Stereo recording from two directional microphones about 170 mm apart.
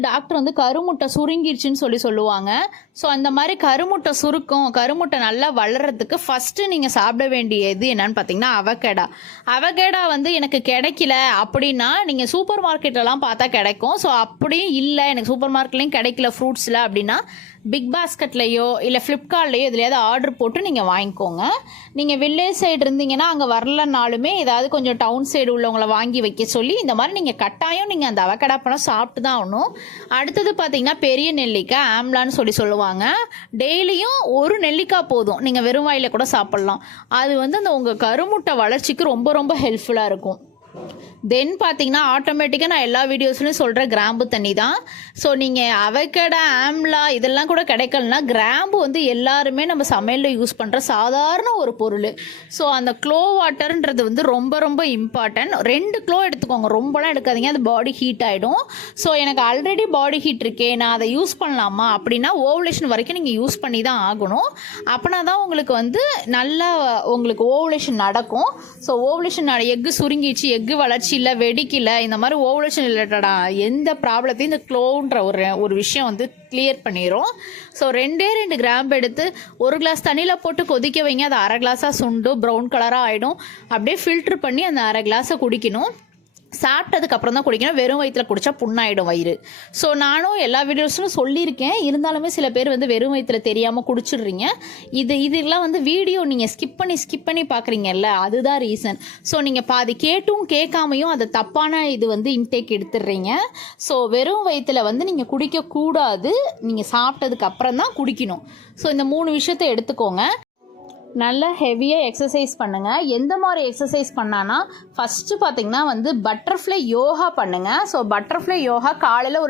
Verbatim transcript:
Doctor வந்து கருமுட்டை சுருங்கிருச்சுன்னு சொல்லி சொல்லுவாங்க. ஸோ அந்த மாதிரி கருமுட்டை சுருக்கம், கருமுட்டை நல்லா வளர்கிறதுக்கு ஃபஸ்ட்டு நீங்கள் சாப்பிட வேண்டியது என்னன்னு பார்த்தீங்கன்னா அவகேடா. அவகேடா வந்து எனக்கு கிடைக்கல அப்படின்னா நீங்கள் சூப்பர் மார்க்கெட்டெல்லாம் பார்த்தா கிடைக்கும். ஸோ அப்படியும் இல்லை எனக்கு சூப்பர் மார்க்கெட்லேயும் கிடைக்கல ஃப்ரூட்ஸில் அப்படின்னா பிக் பாஸ்கெட்லையோ இல்லை ஃப்ளிப்கார்ட்லையோ எதுலையாவது ஆர்டர் போட்டு நீங்கள் வாங்கிக்கோங்க. நீங்கள் வில்லேஜ் சைடு இருந்தீங்கன்னா அங்கே வரலனாலுமே ஏதாவது கொஞ்சம் டவுன் சைடு உள்ளவங்களை வாங்கி வைக்க சொல்லி இந்த மாதிரி நீங்கள் கட்டாயம் நீங்கள் அந்த அவகேடா பழம் சாப்பிட்டு தான் ஆகணும். அடுத்தது பார்த்தீங்கன்னா பெரிய நெல்லிக்காய் ஆம்லான்னு சொல்லி சொல்லுவாங்க. டெய்லியும் ஒரு நெல்லிக்காய் போதும், நீங்கள் வெறும் வாயில் கூட சாப்பிட்லாம். அது வந்து அந்த உங்கள் கருமுட்டை வளர்ச்சிக்கு ரொம்ப ரொம்ப ஹெல்ப்ஃபுல்லாக இருக்கும். தென் பார்த்தீங்கன்னா ஆட்டோமேட்டிக்காக நான் எல்லா வீடியோஸ்லையும் சொல்கிற கிராம்பு தண்ணி தான். ஸோ நீங்கள் அவகேடா ஆம்லா இதெல்லாம் கூட கிடைக்கலனா கிராம்பு வந்து எல்லாருமே நம்ம சமையலில் யூஸ் பண்ணுற சாதாரண ஒரு பொருள். ஸோ அந்த க்ளோ வாட்டர்ன்றது வந்து ரொம்ப ரொம்ப இம்பார்ட்டன்ட். ரெண்டு க்ளோ எடுத்துக்கோங்க, ரொம்பலாம் எடுக்காதீங்க, அது பாடி ஹீட் ஆகிடும். ஸோ எனக்கு ஆல்ரெடி பாடி ஹீட் இருக்கே, நான் அதை யூஸ் பண்ணலாமா அப்படின்னா ஓவலேஷன் வரைக்கும் நீங்கள் யூஸ் பண்ணி தான் ஆகணும். அப்படின்னா தான் உங்களுக்கு வந்து நல்லா உங்களுக்கு ஓவலேஷன் நடக்கும். ஸோ ஓவலேஷன் எக்கு சுருங்கிச்சு, எக்கு வளர்ச்சி இல்லை, வெடிக்கல, இந்த மாதிரி ஓவலேஷன் ரிலேட்டடா எந்த ப்ராப்ளத்தையும் இந்த க்ளோன்ற ஒரு ஒரு விஷயம் வந்து கிளியர் பண்ணிடும். ஸோ ரெண்டே ரெண்டு கிராம்பு எடுத்து ஒரு கிளாஸ் தண்ணியில் போட்டு கொதிக்க வைங்க. அது அரை கிளாஸாக சுண்டும் ப்ரௌன் கலராக ஆகிடும். அப்படியே ஃபில்ட்ரு பண்ணி அந்த அரை கிளாஸை குடிக்கணும். சாப்பிட்டதுக்கு அப்புறம் தான் குடிக்கணும். வெறும் வயிற்றில் குடித்தா புண்ணாயிடும் வயிறு. ஸோ நானும் எல்லா வீடியோஸ்லும் சொல்லியிருக்கேன், இருந்தாலுமே சில பேர் வந்து வெறும் வயிற்றில் தெரியாமல் குடிச்சிடுறீங்க. இது இதெல்லாம் வந்து வீடியோ நீங்கள் ஸ்கிப் பண்ணி ஸ்கிப் பண்ணி பார்க்குறீங்கல்ல, அதுதான் ரீசன். ஸோ நீங்கள் பாதி கேட்டும் கேட்காமையும் அதை தப்பான இது வந்து இன்டேக் எடுத்துடுறீங்க. ஸோ வெறும் வயிற்றில் வந்து நீங்கள் குடிக்கக்கூடாது, நீங்கள் சாப்பிட்டதுக்கு அப்புறம் தான் குடிக்கணும். ஸோ இந்த மூணு விஷயத்தை எடுத்துக்கோங்க. நல்லா ஹெவியாக எக்ஸசைஸ் பண்ணுங்கள். எந்த மாதிரி எக்ஸசைஸ் பண்ணான்னா ஃபஸ்ட்டு பார்த்திங்கன்னா வந்து பட்டர்ஃப்ளை யோகா பண்ணுங்கள். ஸோ பட்டர்ஃப்ளை யோகா காலையில் ஒரு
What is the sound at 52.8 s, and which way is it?
A woman's voice, 50° left (ahead or behind).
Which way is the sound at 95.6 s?
35° left (ahead or behind).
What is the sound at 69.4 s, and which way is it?
Speech, 40° left (ahead or behind).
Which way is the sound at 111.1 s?
45° left (ahead or behind).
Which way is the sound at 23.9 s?
35° left (ahead or behind).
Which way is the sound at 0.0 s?
40° left (ahead or behind).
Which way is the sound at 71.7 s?
45° left (ahead or behind).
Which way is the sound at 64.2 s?
55° left (ahead or behind).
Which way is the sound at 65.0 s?
45° left (ahead or behind).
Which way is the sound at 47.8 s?
40° left (ahead or behind).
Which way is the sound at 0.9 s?
45° left (ahead or behind).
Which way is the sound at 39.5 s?
35° left (ahead or behind).